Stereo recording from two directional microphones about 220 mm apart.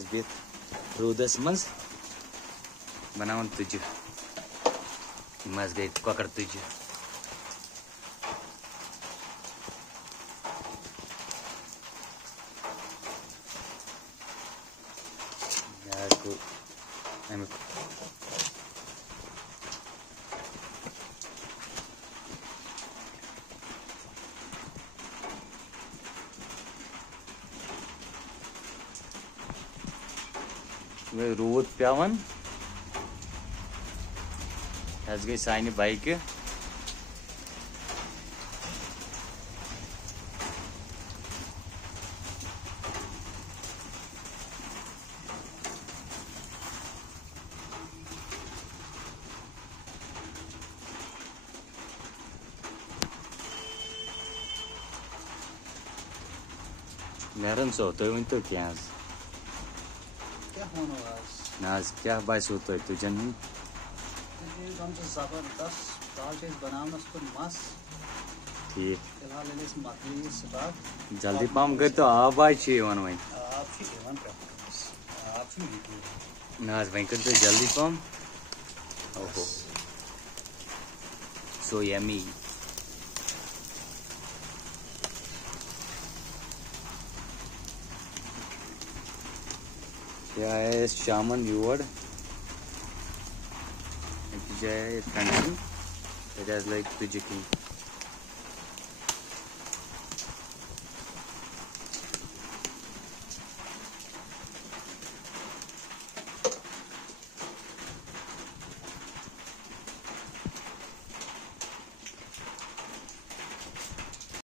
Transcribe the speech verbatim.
रूदस मज बनावन तुज मज गई कॉकर तुज रूद पेवन गई सानि बाइक मेहरन सो तुम वन तो क्या नाज क्या बासो तो तुझन जबरदस्त दाल बनावनस कुन मस ठीक फिलहाल इस मकली स्टार्ट जल्दी पम कर तो आब आइ वन वन आब छी वन आब छी नाज वन कर तो जल्दी पम ओहो सो यम्मी क्या है शामन योर जाए country it has like Tujiki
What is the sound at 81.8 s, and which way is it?
Speech, 10° right (ahead or behind).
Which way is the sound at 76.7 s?
10° right (ahead or behind).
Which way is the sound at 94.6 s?
10° right (ahead or behind).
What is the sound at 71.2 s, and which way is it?
Speech, 15° right (ahead or behind).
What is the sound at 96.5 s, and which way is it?
Speech, 10° right (ahead or behind).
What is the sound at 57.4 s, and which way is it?
Speech, 25° right (ahead or behind).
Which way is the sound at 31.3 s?
5° right (ahead or behind).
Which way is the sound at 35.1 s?
Centre (ahead or behind).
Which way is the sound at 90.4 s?
15° right (ahead or behind).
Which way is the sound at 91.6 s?
15° right (ahead or behind).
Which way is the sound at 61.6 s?
15° right (ahead or behind).